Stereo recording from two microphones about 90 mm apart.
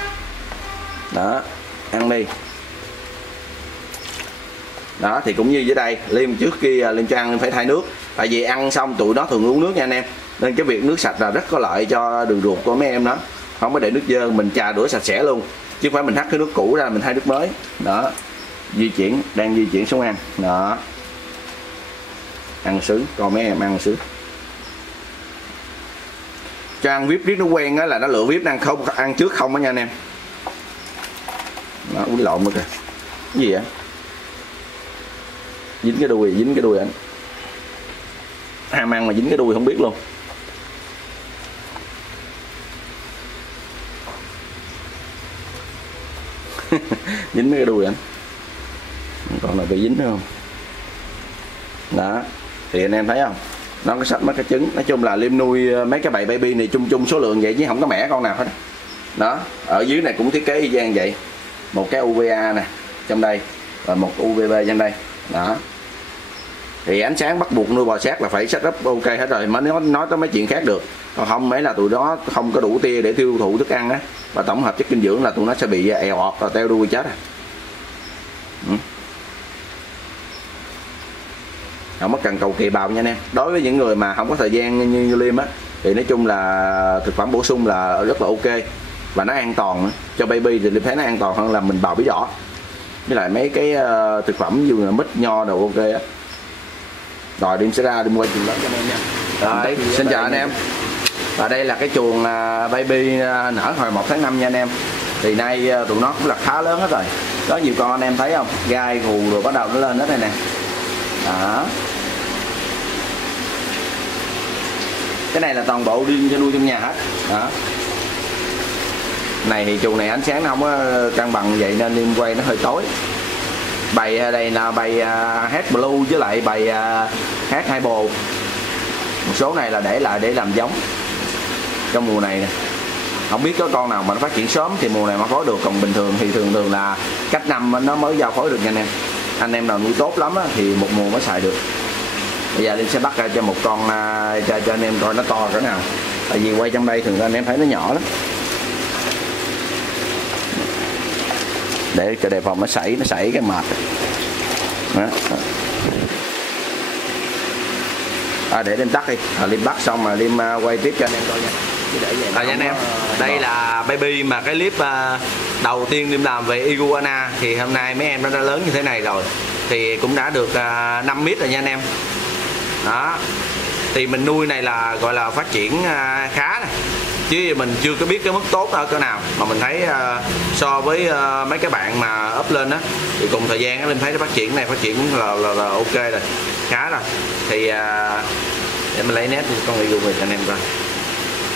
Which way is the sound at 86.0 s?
15° right (ahead or behind).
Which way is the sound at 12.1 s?
10° right (ahead or behind).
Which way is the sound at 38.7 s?
5° right (ahead or behind).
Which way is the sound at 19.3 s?
15° right (ahead or behind).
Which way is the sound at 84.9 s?
25° right (ahead or behind).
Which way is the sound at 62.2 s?
Centre (ahead or behind).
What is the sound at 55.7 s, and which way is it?
A man's voice, 20° right (ahead or behind).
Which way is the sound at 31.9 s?
10° right (ahead or behind).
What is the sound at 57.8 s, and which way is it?
Speech, centre (ahead or behind).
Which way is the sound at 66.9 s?
5° right (ahead or behind).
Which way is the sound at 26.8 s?
5° right (ahead or behind).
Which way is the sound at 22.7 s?
10° right (ahead or behind).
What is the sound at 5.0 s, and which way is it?
Speech, 10° right (ahead or behind).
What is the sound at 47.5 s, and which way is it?
Speech, 5° right (ahead or behind).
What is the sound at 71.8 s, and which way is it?
A man's voice, 10° right (ahead or behind).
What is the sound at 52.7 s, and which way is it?
A man's voice, 15° right (ahead or behind).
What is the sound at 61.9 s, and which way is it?
A man's voice, 10° right (ahead or behind).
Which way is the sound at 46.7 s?
15° right (ahead or behind).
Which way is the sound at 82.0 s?
15° right (ahead or behind).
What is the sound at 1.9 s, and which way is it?
Speech, 30° right (ahead or behind).